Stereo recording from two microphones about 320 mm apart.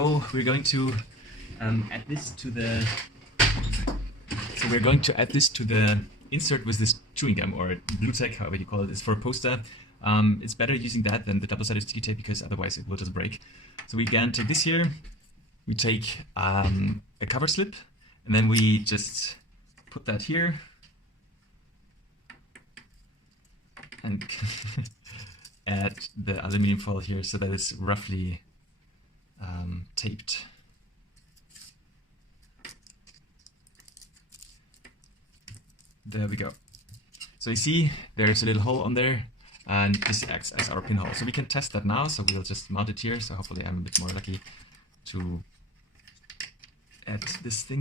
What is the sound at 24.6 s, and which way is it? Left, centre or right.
Keys jangling, centre.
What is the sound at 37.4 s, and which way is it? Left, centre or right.
Speech, centre.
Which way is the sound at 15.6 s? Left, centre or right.
Centre.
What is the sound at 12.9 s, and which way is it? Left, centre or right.
Speech, centre.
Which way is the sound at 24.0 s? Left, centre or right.
Centre.